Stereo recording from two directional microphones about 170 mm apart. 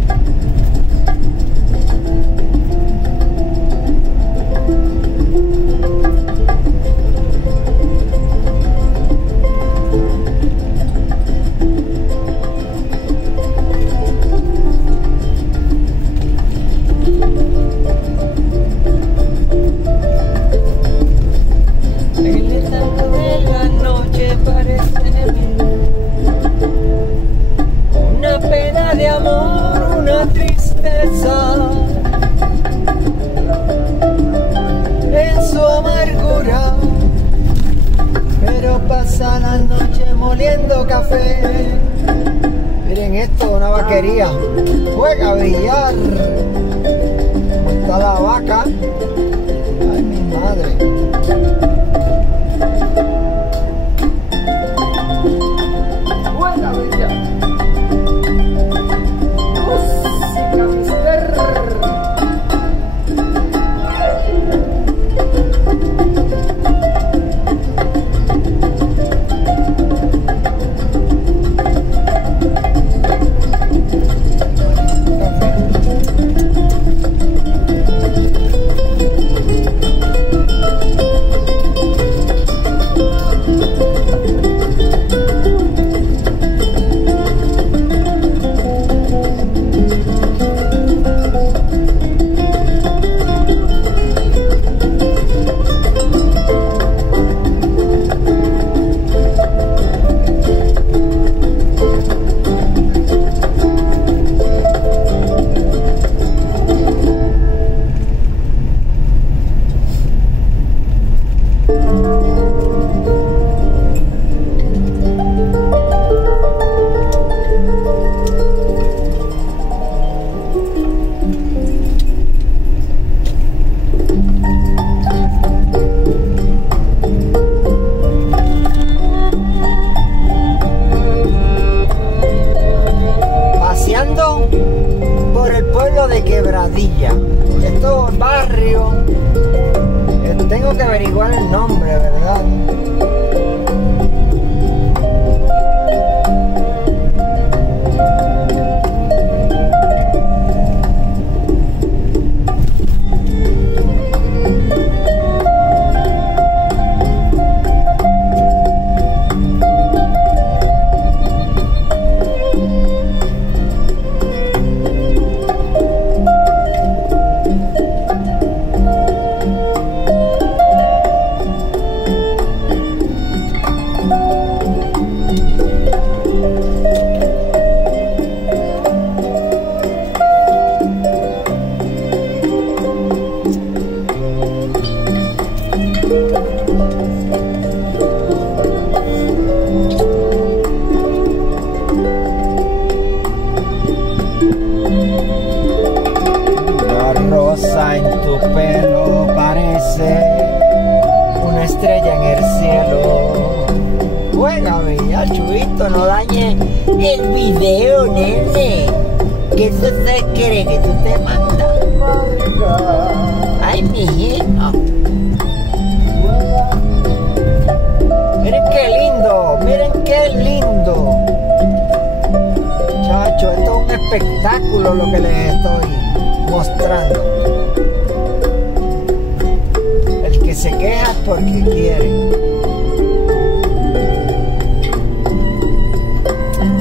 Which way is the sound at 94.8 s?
25° right (ahead or behind).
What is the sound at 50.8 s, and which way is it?
Music, 25° right (ahead or behind).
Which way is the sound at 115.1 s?
30° right (ahead or behind).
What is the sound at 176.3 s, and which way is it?
Music, 30° right (ahead or behind).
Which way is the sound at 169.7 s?
25° right (ahead or behind).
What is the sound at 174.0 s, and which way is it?
Music, 25° right (ahead or behind).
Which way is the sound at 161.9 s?
25° right (ahead or behind).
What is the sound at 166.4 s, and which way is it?
Music, 25° right (ahead or behind).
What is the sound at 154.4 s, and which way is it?
Music, 30° right (ahead or behind).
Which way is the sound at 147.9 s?
30° right (ahead or behind).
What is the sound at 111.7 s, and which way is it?
Music, 25° right (ahead or behind).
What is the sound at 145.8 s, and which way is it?
Music, 30° right (ahead or behind).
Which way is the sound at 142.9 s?
30° right (ahead or behind).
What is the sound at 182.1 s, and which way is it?
Music, 30° right (ahead or behind).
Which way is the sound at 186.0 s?
30° right (ahead or behind).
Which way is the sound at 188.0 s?
30° right (ahead or behind).